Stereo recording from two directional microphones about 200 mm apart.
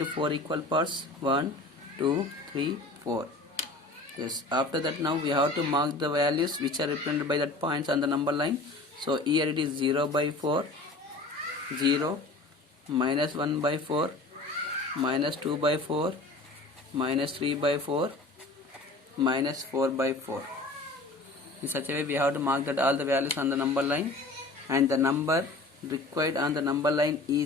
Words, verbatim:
four equal parts, one, two, three, four. Yes, after that now we have to mark the values which are represented by that points on the number line. So here it is zero by four, zero, minus one by four, minus two by four, minus three by four, minus four by four. In such a way we have to mark that all the values on the number line, and the number required on the number line is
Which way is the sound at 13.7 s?
25° right (ahead or behind).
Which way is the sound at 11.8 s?
20° right (ahead or behind).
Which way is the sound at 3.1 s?
20° right (ahead or behind).